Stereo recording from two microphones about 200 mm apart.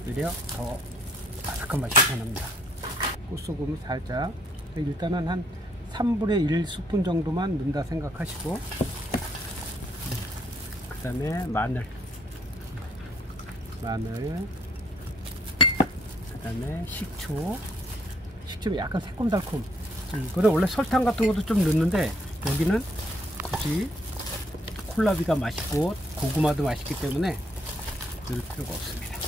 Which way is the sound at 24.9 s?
Centre (ahead or behind).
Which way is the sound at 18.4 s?
20° right (ahead or behind).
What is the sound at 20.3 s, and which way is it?
Speech, 5° right (ahead or behind).